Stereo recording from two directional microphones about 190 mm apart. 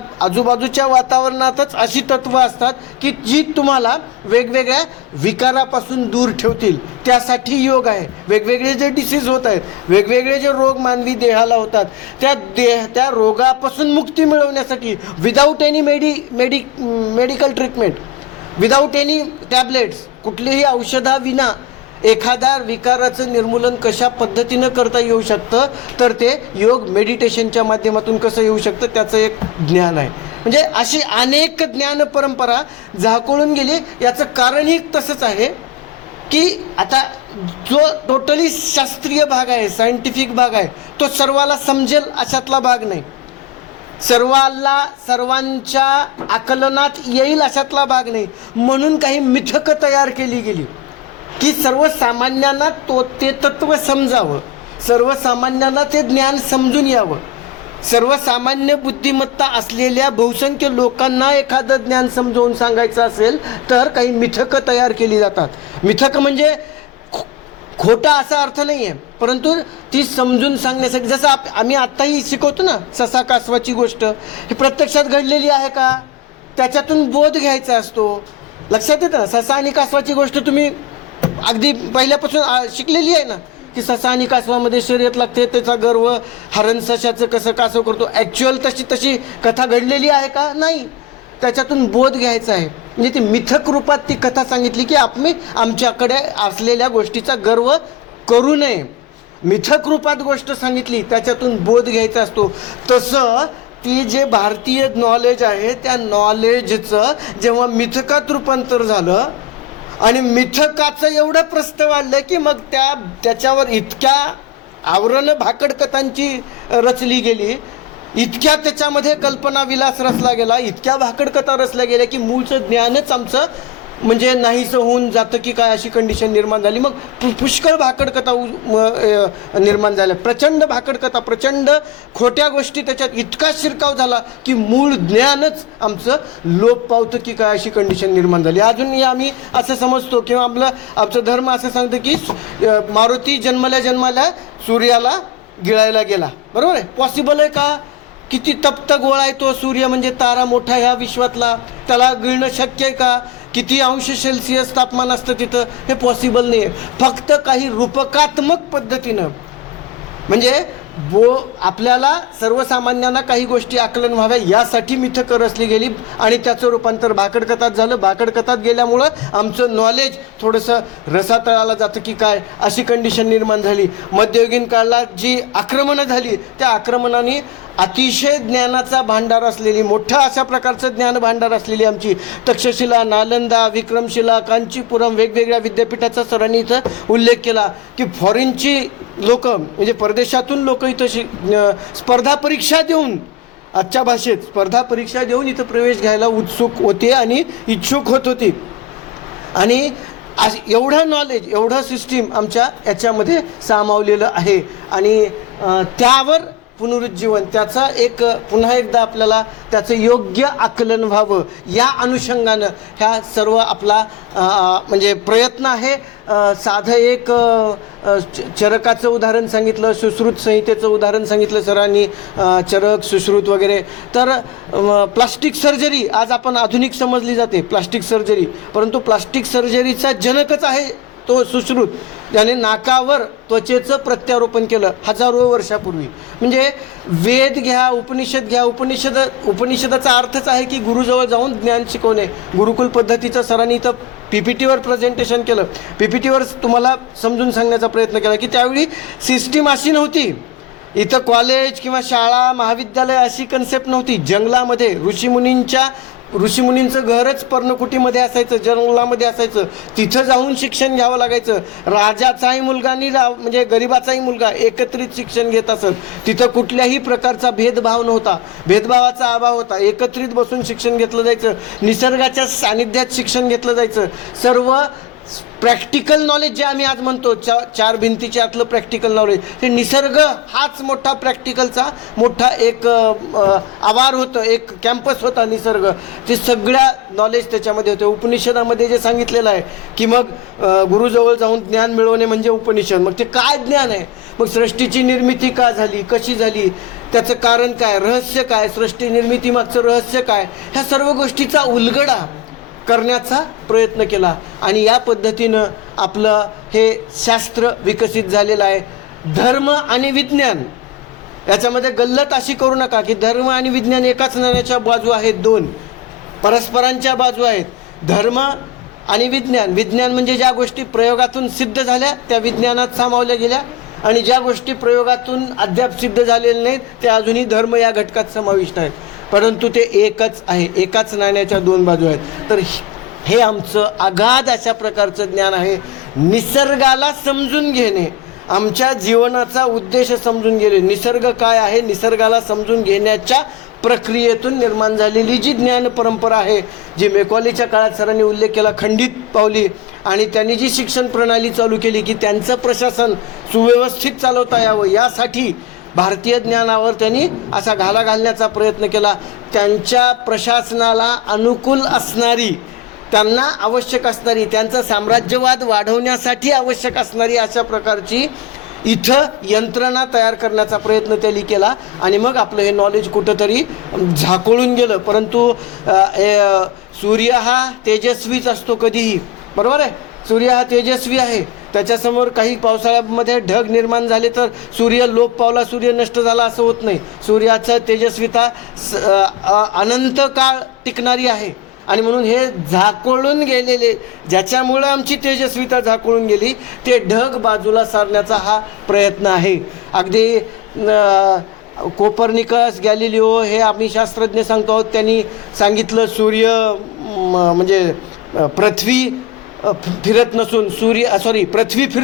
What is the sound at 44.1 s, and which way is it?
A man's voice, 30° left (ahead or behind).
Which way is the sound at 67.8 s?
25° left (ahead or behind).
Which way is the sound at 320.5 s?
30° left (ahead or behind).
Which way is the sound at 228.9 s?
35° left (ahead or behind).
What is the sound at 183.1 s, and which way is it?
A man's voice, 35° left (ahead or behind).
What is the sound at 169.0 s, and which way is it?
A man's voice, 35° left (ahead or behind).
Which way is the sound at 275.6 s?
25° left (ahead or behind).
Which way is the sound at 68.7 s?
30° left (ahead or behind).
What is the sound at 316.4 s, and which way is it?
Speech, 45° left (ahead or behind).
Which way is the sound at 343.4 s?
35° left (ahead or behind).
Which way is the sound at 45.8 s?
35° left (ahead or behind).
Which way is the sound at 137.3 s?
30° left (ahead or behind).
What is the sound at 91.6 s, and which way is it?
A woman's voice, 25° left (ahead or behind).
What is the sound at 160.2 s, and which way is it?
A man's voice, 40° left (ahead or behind).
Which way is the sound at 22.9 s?
30° left (ahead or behind).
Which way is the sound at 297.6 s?
40° left (ahead or behind).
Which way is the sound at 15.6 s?
20° left (ahead or behind).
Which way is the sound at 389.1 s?
35° left (ahead or behind).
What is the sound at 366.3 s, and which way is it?
A man's voice, 35° left (ahead or behind).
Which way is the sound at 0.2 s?
35° left (ahead or behind).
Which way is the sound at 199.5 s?
35° left (ahead or behind).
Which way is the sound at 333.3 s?
35° left (ahead or behind).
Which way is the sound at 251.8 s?
35° left (ahead or behind).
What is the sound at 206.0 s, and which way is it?
A man's voice, 30° left (ahead or behind).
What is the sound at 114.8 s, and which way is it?
A man's voice, 45° left (ahead or behind).